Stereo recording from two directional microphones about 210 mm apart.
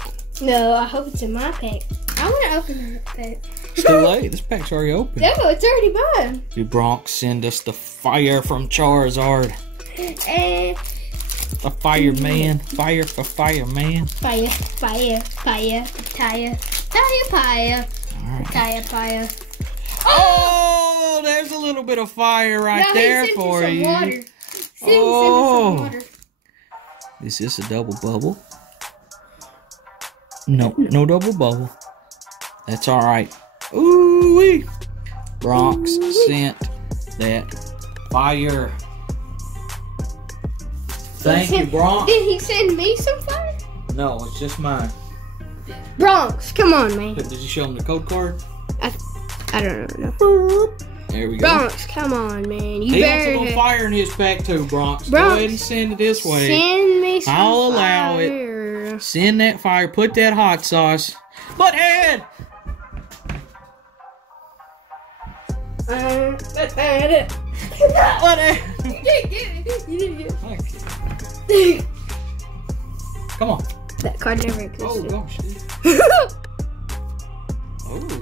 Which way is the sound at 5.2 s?
30° left (ahead or behind).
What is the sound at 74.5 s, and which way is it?
Music, centre (ahead or behind).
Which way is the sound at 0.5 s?
20° left (ahead or behind).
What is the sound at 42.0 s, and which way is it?
Speech, 5° left (ahead or behind).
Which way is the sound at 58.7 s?
Centre (ahead or behind).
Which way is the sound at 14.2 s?
35° left (ahead or behind).